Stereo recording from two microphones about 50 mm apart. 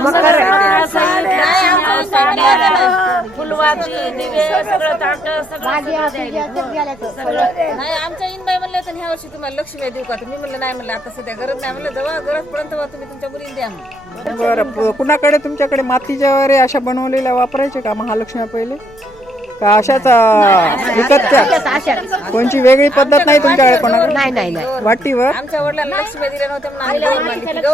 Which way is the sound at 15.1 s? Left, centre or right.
Left.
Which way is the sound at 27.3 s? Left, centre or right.
Left.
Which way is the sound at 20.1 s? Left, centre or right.
Left.